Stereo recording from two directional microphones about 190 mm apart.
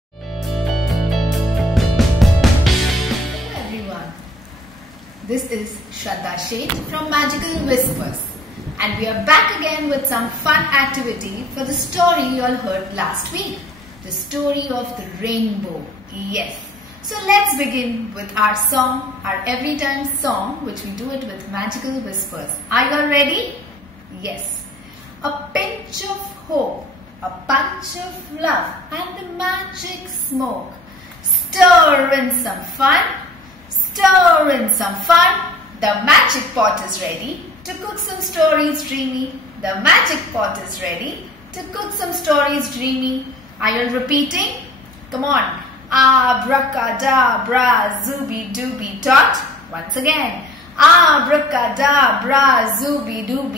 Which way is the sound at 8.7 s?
5° right (ahead or behind).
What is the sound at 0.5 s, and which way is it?
Music, centre (ahead or behind).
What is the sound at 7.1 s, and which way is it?
A woman's voice, 5° right (ahead or behind).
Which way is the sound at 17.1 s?
Centre (ahead or behind).